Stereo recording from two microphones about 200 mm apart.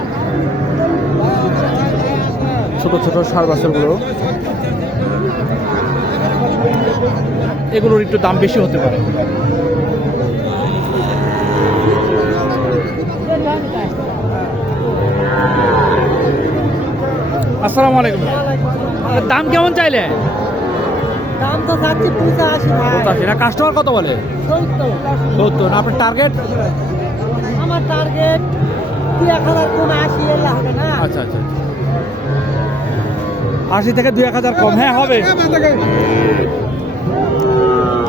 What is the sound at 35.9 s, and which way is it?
Speech, 40° left (ahead or behind).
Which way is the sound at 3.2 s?
10° left (ahead or behind).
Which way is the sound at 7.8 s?
Centre (ahead or behind).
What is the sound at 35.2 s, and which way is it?
Speech, 55° left (ahead or behind).